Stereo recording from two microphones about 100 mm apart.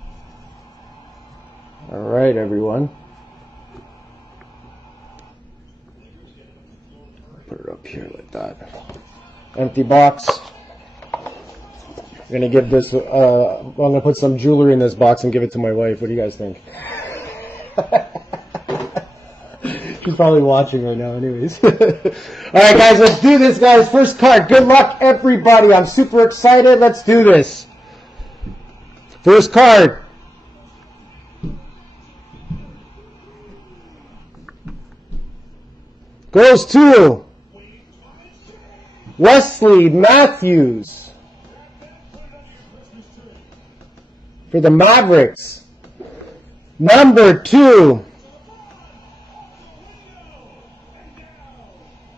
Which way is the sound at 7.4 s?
5° left (ahead or behind).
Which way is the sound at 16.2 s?
20° left (ahead or behind).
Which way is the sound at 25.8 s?
35° left (ahead or behind).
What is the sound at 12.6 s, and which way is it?
A man's voice, 15° left (ahead or behind).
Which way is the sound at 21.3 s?
30° left (ahead or behind).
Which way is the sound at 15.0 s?
5° left (ahead or behind).